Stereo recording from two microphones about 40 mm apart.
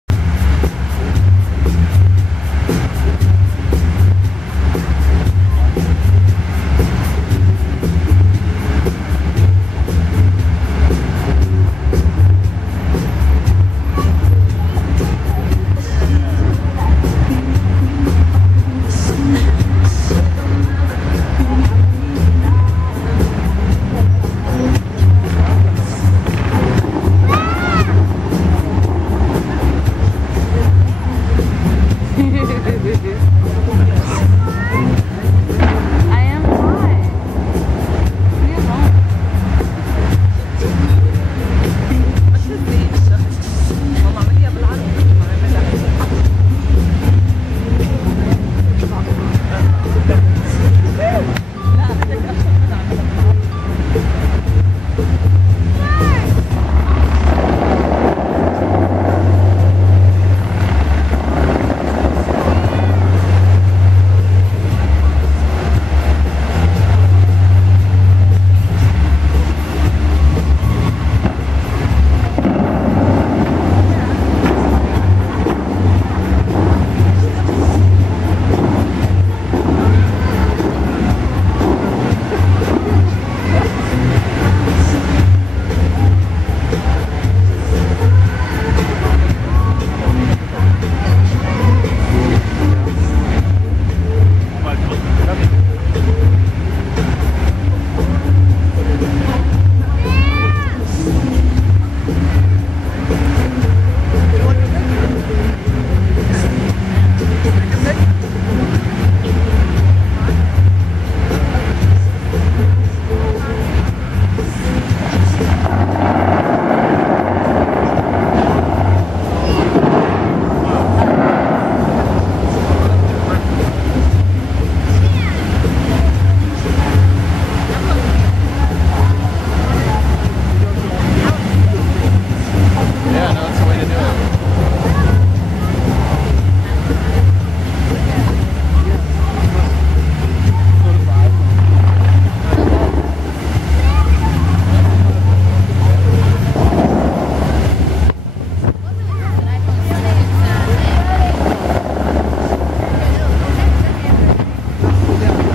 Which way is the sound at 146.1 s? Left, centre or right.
Right.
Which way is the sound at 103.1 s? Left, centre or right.
Right.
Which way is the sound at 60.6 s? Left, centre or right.
Centre.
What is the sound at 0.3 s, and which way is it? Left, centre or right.
Music, centre.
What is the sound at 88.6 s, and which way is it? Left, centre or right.
Music, right.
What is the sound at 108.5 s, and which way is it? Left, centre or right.
Vehicle, right.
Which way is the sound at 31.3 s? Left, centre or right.
Right.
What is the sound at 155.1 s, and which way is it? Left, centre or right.
Boat, centre.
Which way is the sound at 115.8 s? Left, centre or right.
Centre.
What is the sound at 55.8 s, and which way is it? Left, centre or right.
Music, right.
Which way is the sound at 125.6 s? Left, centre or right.
Right.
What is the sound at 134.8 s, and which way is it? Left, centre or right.
Music, right.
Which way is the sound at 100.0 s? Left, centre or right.
Right.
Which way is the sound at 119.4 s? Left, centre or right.
Right.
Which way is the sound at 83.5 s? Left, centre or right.
Right.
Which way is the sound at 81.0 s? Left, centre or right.
Right.